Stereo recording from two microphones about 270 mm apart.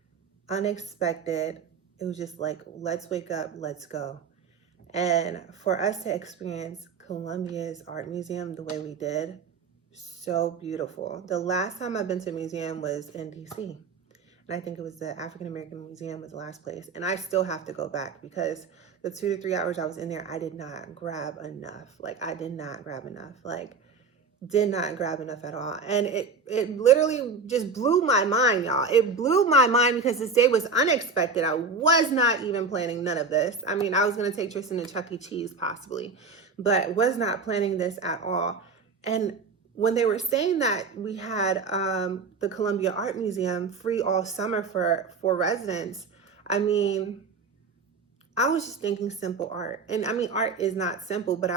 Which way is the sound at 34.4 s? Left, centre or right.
Left.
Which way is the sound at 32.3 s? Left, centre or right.
Left.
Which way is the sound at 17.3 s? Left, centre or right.
Left.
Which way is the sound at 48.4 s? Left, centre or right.
Left.